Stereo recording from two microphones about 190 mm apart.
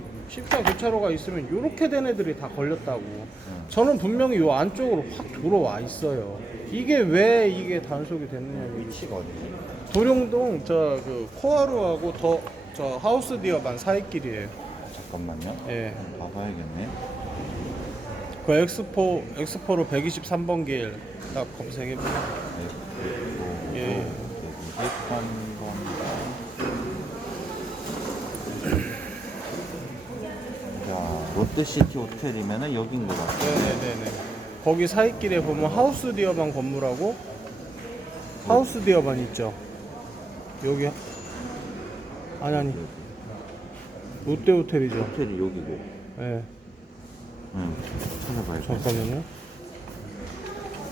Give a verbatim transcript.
십자 교차로가 있으면 이렇게 된 애들이 다 걸렸다고. 저는 분명히 이 안쪽으로 확 들어와 있어요. 이게 왜 이게 단속이 됐느냐. 위치가 어디지? 도룡동 저 그 코하루하고 더 저 하우스 디어반 사이길이에요. 잠깐만요. 예. 봐봐야겠네. 그 엑스포 엑스포로 백이십삼 번 길 딱 검색해 보면. 네. 예. 백이십삼 번. 자, 롯데시티 호텔이면은 여긴 것 같아요. 네네네. 거기 사이길에 보면 하우스 디어반 건물하고 하우스 디어반 있죠. 여기 아니 아니 롯데 호텔이죠. 호텔이 여기고. 예. 네. 응. 찾아봐야죠. 잠깐만요.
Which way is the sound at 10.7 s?
Centre (ahead or behind).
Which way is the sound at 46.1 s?
15° left (ahead or behind).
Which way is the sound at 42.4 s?
15° left (ahead or behind).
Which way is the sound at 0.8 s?
5° left (ahead or behind).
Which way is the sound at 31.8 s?
25° left (ahead or behind).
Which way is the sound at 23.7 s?
Centre (ahead or behind).